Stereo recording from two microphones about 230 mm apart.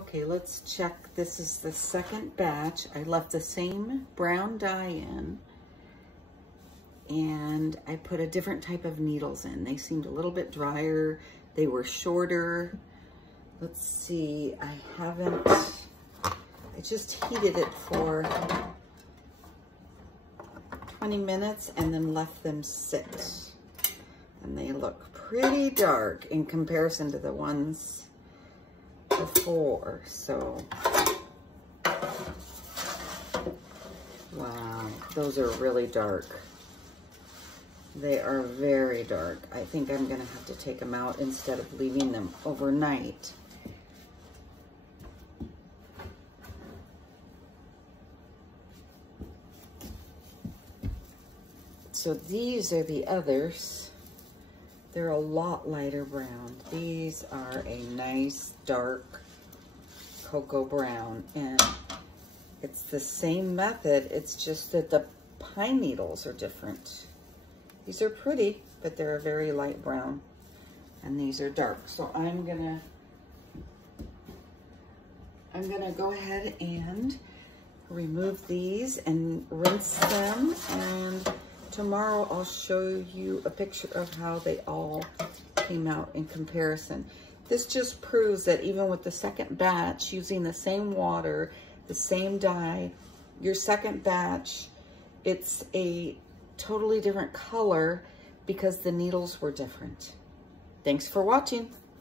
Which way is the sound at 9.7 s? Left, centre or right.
Centre.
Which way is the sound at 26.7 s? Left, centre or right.
Centre.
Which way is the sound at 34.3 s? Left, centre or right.
Centre.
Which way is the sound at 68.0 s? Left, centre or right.
Centre.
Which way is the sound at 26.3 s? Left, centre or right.
Centre.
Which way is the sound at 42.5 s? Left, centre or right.
Centre.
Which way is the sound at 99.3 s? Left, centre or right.
Centre.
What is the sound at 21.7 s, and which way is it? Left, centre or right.
Speech, centre.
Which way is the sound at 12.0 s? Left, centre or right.
Centre.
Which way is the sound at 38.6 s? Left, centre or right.
Centre.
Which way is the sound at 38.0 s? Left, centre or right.
Centre.